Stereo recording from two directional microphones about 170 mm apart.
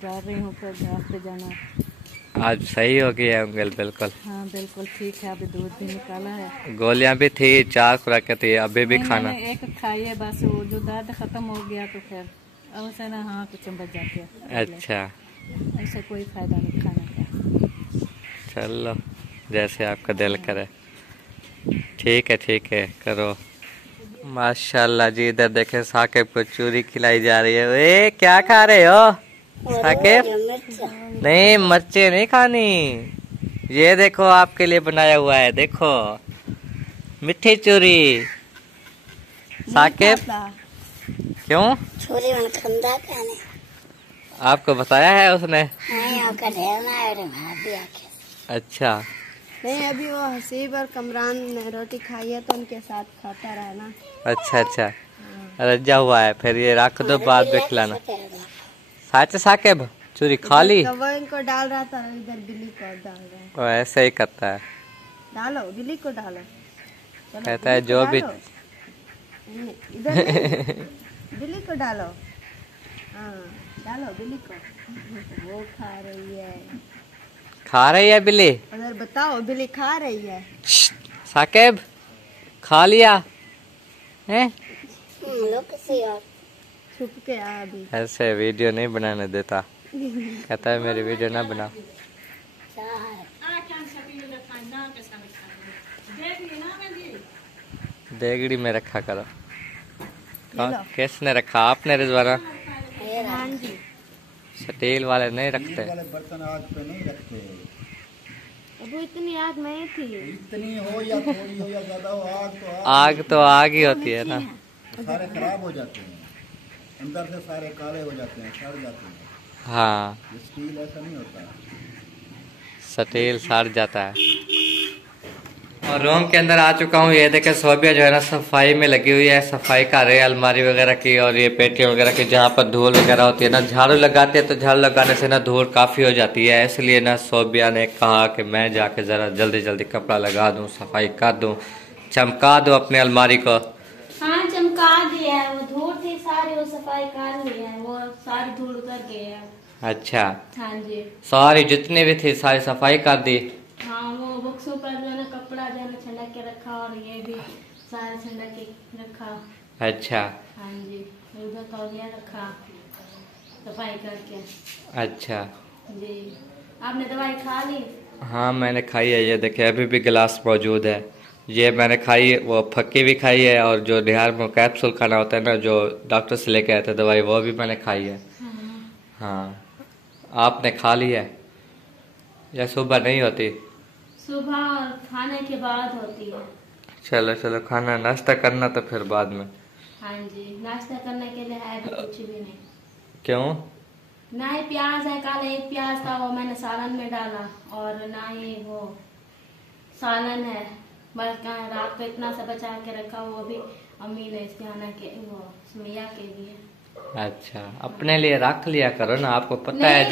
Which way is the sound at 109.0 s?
30° right (ahead or behind).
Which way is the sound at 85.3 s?
45° right (ahead or behind).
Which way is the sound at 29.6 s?
35° right (ahead or behind).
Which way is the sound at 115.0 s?
55° left (ahead or behind).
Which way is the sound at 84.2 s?
10° left (ahead or behind).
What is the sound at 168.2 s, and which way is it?
A man's voice, 5° left (ahead or behind).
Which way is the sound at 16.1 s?
20° left (ahead or behind).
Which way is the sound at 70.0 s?
10° left (ahead or behind).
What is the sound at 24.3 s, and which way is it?
Speech, 5° left (ahead or behind).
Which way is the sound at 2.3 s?
10° left (ahead or behind).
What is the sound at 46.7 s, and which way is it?
Frog, 20° left (ahead or behind).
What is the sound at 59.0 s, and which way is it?
Speech, 10° left (ahead or behind).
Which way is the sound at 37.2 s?
5° left (ahead or behind).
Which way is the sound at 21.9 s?
5° left (ahead or behind).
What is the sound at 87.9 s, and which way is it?
Speech, 10° left (ahead or behind).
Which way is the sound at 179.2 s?
Centre (ahead or behind).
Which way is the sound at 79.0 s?
25° left (ahead or behind).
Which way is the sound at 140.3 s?
Centre (ahead or behind).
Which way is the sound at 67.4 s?
10° left (ahead or behind).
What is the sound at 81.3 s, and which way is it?
Speech, 10° left (ahead or behind).